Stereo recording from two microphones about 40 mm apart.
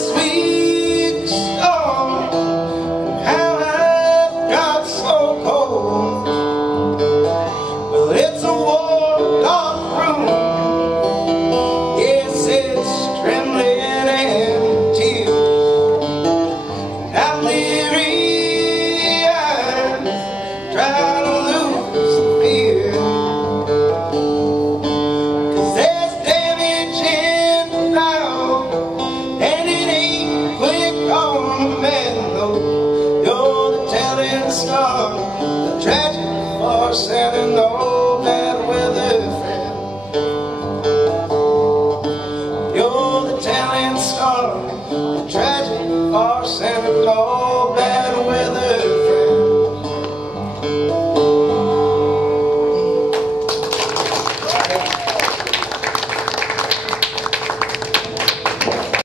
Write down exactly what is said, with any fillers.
Speaks of how I've got so cold. Well, it's a warm, dark room. Yes, it's trembling and tears. I'm weary, I'm trying to lose the fear. 'Cause there's damage in the now, and it ain't quick on the man, though. You're the telling star, the tragic farce, and an old bad weather friend. You're the telling star, the tragic farce, and an old bad weather friend.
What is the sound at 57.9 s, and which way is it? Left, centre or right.
Tap, right.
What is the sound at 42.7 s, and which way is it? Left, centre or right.
Music, right.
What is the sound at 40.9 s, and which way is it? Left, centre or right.
Music, right.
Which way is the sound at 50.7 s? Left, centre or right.
Right.